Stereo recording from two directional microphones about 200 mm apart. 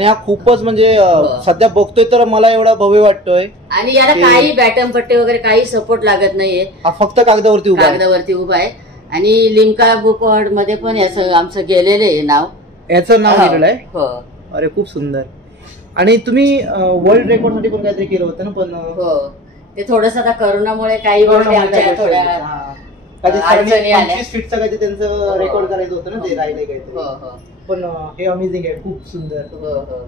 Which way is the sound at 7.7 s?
55° right (ahead or behind).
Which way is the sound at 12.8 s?
55° right (ahead or behind).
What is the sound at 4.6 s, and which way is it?
A woman's voice, 55° right (ahead or behind).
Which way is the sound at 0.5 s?
30° right (ahead or behind).